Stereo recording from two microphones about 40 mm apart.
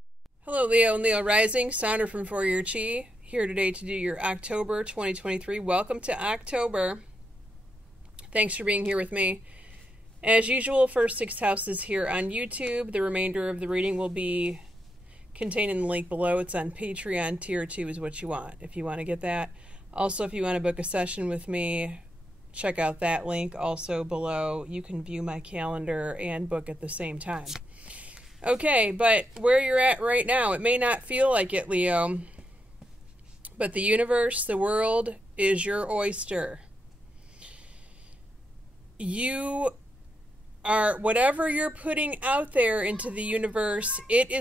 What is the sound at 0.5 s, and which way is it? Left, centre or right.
Speech, right.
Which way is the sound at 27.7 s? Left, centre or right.
Right.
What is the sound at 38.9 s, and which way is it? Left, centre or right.
Speech, right.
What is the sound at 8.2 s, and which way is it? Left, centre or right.
Speech, right.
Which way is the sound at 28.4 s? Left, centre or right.
Right.